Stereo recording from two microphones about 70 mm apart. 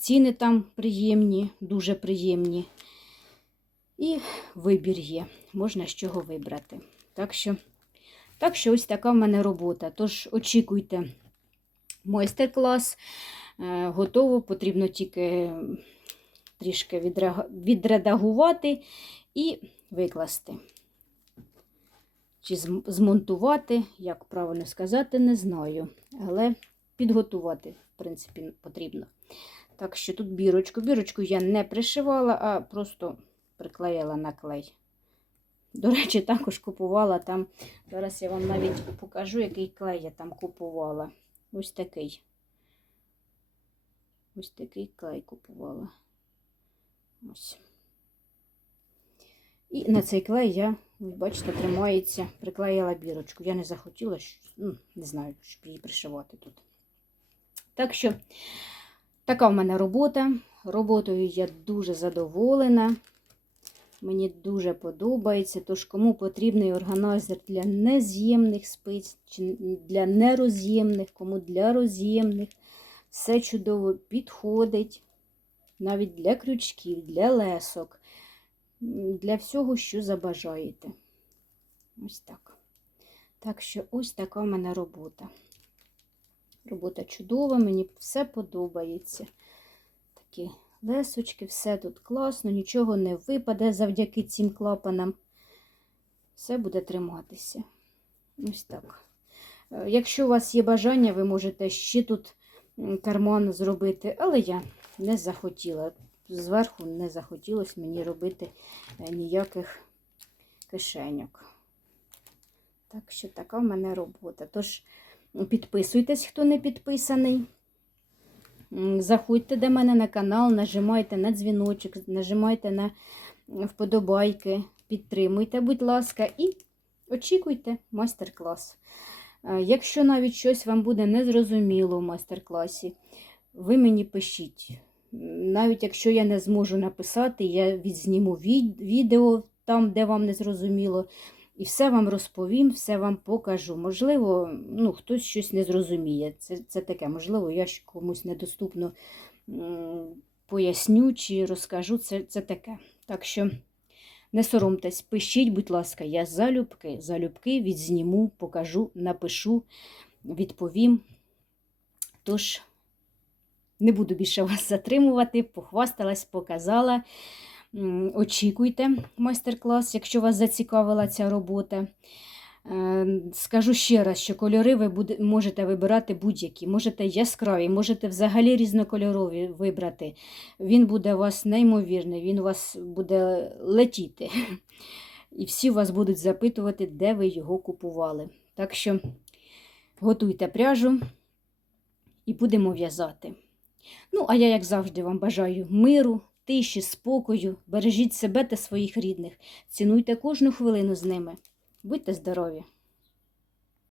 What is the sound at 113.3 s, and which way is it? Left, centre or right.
Speech, right.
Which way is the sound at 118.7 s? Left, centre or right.
Right.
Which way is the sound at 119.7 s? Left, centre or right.
Right.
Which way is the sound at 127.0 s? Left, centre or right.
Right.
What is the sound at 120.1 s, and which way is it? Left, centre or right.
Speech, centre.